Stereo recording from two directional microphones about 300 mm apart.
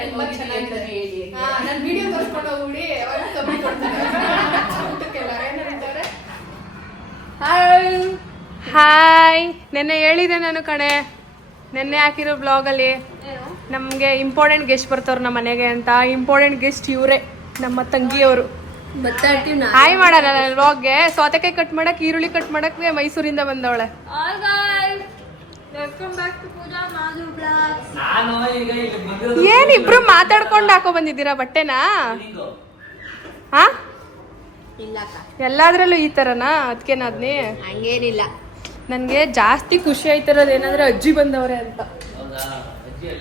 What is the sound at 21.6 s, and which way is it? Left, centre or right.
A woman's voice, centre.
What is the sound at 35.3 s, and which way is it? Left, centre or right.
A woman's voice, centre.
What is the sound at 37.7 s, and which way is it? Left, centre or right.
A woman's voice, left.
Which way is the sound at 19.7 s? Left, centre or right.
Centre.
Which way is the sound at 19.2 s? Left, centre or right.
Right.